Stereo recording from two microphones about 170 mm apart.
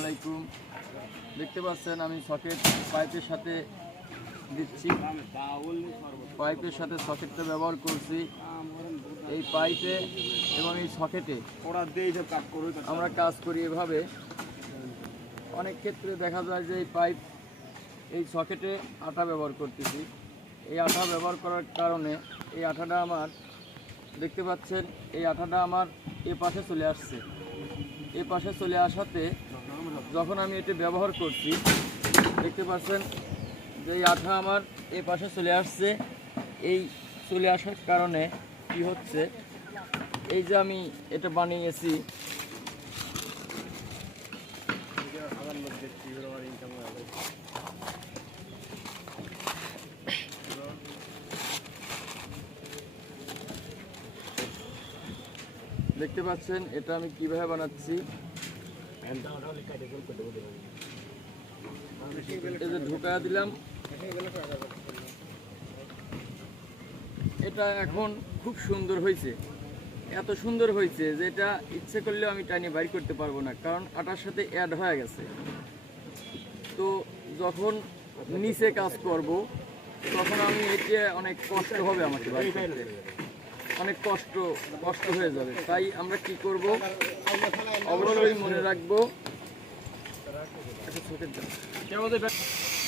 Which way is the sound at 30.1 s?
25° left (ahead or behind).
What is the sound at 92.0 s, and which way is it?
Speech, 5° left (ahead or behind).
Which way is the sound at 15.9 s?
25° left (ahead or behind).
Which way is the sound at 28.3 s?
20° left (ahead or behind).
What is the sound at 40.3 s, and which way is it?
Speech, 40° left (ahead or behind).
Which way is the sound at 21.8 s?
25° left (ahead or behind).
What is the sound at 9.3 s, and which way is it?
Speech, 25° left (ahead or behind).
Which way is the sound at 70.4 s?
25° left (ahead or behind).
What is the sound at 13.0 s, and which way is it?
Speech, 20° left (ahead or behind).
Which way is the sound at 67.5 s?
25° left (ahead or behind).